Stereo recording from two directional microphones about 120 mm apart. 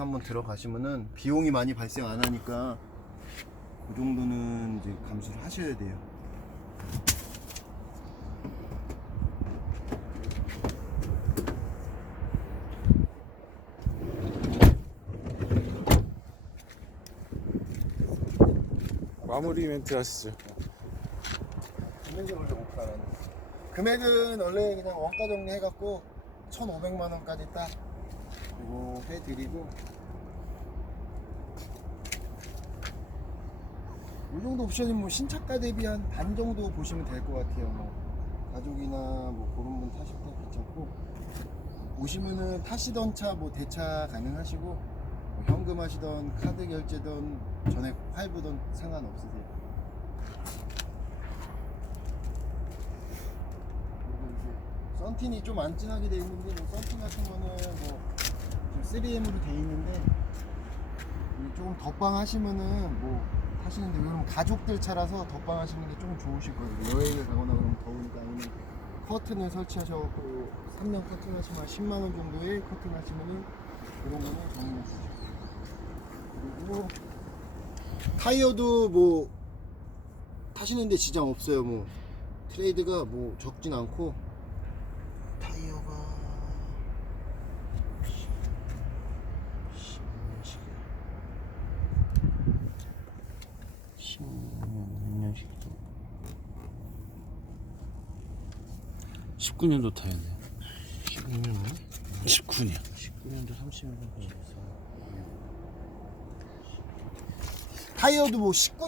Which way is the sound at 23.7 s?
15° right (ahead or behind).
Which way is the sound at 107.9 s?
20° right (ahead or behind).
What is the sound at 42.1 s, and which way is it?
Speech, 20° right (ahead or behind).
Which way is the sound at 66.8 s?
50° left (ahead or behind).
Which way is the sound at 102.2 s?
70° right (ahead or behind).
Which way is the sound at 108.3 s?
30° right (ahead or behind).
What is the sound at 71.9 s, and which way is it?
Speech, 20° right (ahead or behind).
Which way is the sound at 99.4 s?
50° right (ahead or behind).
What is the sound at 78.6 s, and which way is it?
Speech, 45° right (ahead or behind).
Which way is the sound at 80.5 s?
45° right (ahead or behind).